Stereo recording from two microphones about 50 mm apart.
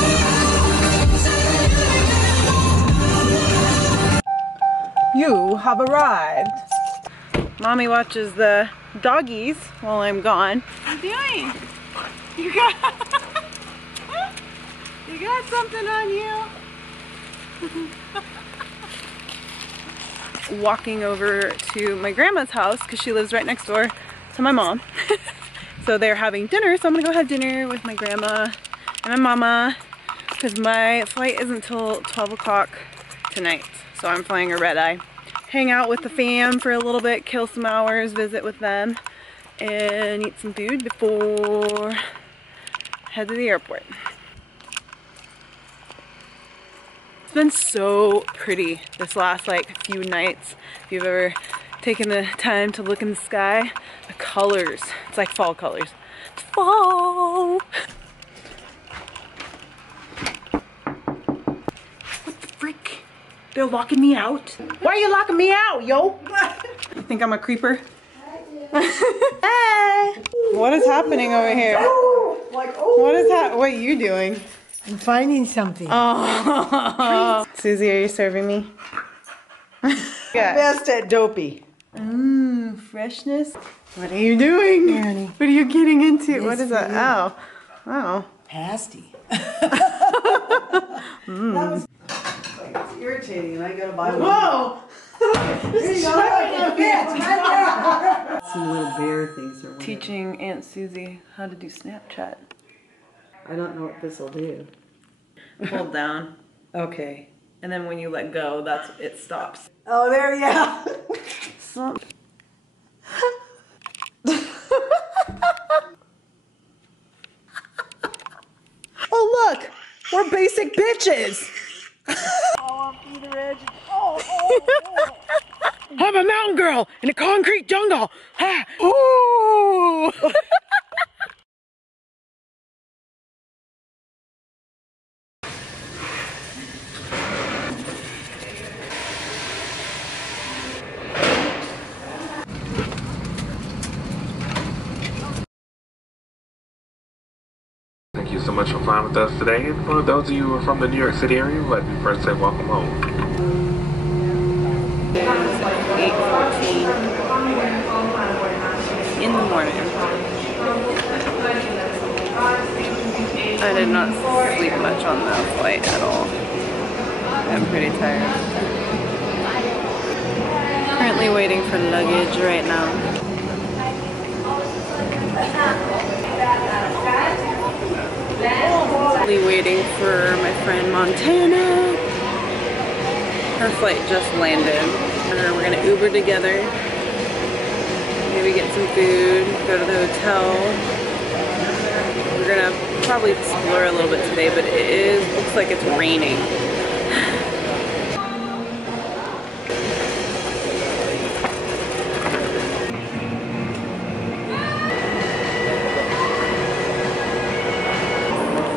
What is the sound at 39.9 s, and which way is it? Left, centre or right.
A woman's voice, centre.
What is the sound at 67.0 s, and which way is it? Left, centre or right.
A woman's voice, centre.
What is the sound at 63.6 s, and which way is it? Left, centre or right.
A woman's voice, centre.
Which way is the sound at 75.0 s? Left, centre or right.
Right.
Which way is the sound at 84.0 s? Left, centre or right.
Centre.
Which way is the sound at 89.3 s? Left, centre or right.
Centre.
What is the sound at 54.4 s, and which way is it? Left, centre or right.
A woman's voice, centre.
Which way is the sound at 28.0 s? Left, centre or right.
Left.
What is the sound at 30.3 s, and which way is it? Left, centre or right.
A woman's voice, centre.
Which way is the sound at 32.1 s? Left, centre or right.
Centre.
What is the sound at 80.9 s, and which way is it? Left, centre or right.
Speech, left.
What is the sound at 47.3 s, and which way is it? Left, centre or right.
Speech, centre.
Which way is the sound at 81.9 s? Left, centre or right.
Centre.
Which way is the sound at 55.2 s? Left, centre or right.
Left.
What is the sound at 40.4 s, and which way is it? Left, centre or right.
Speech, left.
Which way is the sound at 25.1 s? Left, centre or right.
Centre.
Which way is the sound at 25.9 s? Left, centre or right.
Centre.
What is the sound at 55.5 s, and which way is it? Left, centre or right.
A woman's voice, centre.